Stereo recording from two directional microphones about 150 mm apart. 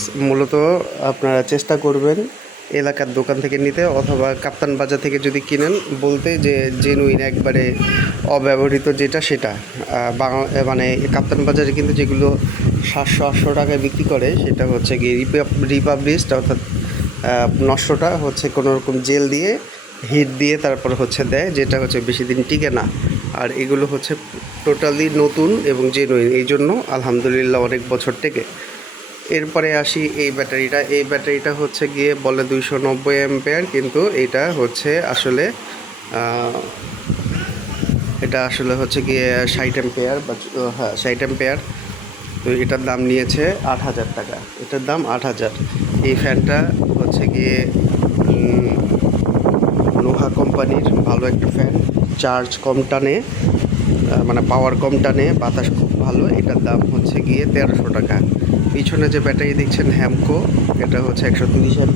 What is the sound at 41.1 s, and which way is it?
Speech, 15° left (ahead or behind).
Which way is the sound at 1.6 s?
20° left (ahead or behind).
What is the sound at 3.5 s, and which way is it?
Speech, 15° right (ahead or behind).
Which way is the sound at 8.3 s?
Centre (ahead or behind).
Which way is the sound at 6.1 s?
40° right (ahead or behind).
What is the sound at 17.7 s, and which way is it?
Speech, 20° left (ahead or behind).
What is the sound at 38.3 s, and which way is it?
Speech, centre (ahead or behind).